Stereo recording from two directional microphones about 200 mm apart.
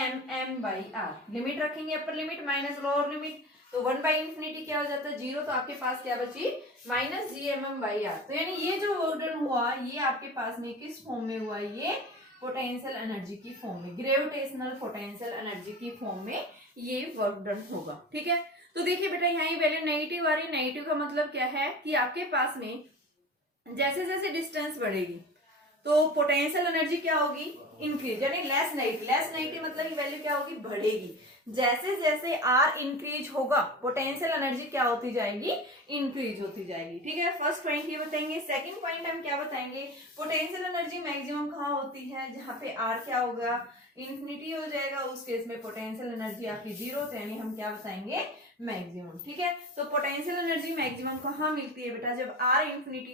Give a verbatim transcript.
M M by are. Limit रखेंगे upper limit minus lower limit, तो one by infinity क्या हो जाता है जीरो, तो आपके पास क्या बची minus G M M by are. तो यानी ये जो वर्क डन हुआ ये आपके पास में किस फॉर्म में हुआ, ये पोटेंशियल एनर्जी की फॉर्म में, ग्रेविटेशनल पोटेंशियल एनर्जी की फॉर्म में ये वर्क डन होगा। ठीक है, तो देखिए बेटा यहाँ ये वैल्यू नेगेटिव आ रही है। नेगेटिव का मतलब क्या है कि आपके पास में जैसे जैसे डिस्टेंस बढ़ेगी तो पोटेंशियल एनर्जी क्या होगी, इंक्रीज, यानी लेस नेगेटिव। लेस नेगेटिव मतलब ये वैल्यू क्या होगी, बढ़ेगी। जैसे जैसे आर इंक्रीज होगा पोटेंशियल एनर्जी क्या होती जाएगी, इंक्रीज होती जाएगी। ठीक है, फर्स्ट पॉइंट ये बताएंगे। सेकंड पॉइंट हम क्या बताएंगे, पोटेंशियल एनर्जी मैक्सिमम कहाँ होती है, जहाँ पे आर क्या होगा, इंफिनिटी हो जाएगा, उस केस में पोटेंशियल एनर्जी आपकी जीरो, तो यानी हम क्या बताएंगे, मैक्सिमम। ठीक है, तो पोटेंशियल एनर्जी मैक्सिमम कहाँ मिलती है बेटा, जब आर इंफिनिटी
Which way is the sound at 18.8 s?
55° right (ahead or behind).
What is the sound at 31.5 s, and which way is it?
A woman's voice, 20° right (ahead or behind).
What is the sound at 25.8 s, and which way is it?
A woman's voice, 55° right (ahead or behind).